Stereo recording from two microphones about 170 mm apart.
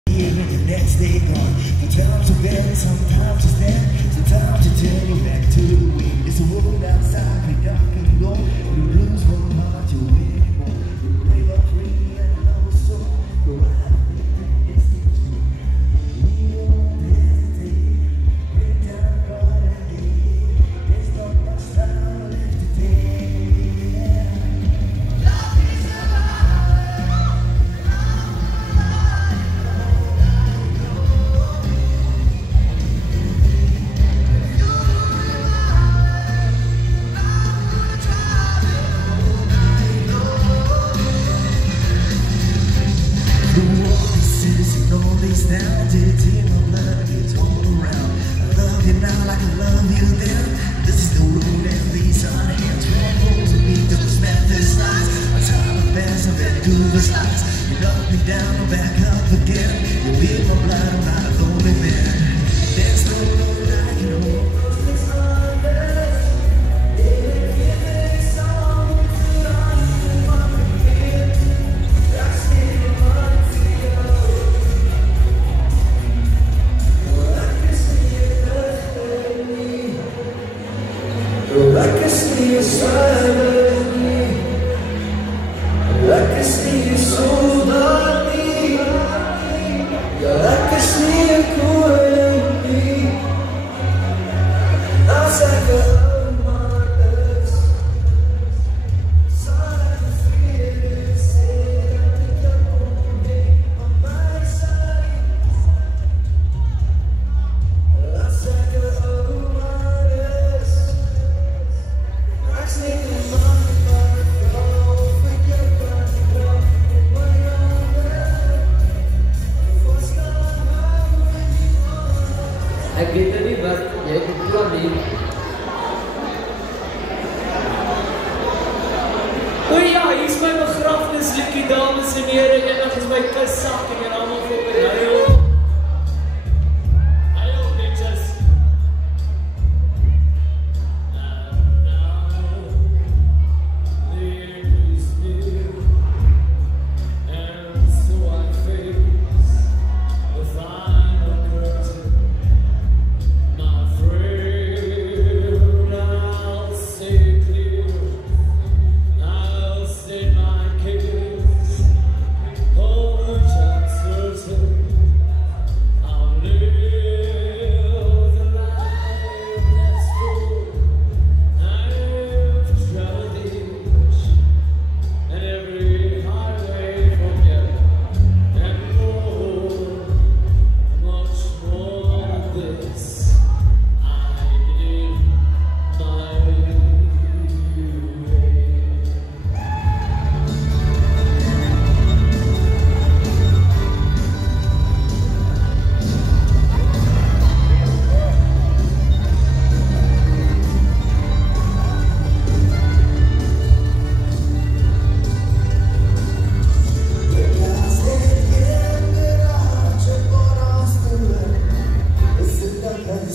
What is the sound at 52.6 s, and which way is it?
Music, 55° right (ahead or behind).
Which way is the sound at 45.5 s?
60° right (ahead or behind).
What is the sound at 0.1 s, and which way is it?
Music, 45° left (ahead or behind).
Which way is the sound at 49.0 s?
65° right (ahead or behind).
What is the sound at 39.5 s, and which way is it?
Music, 65° right (ahead or behind).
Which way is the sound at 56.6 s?
65° right (ahead or behind).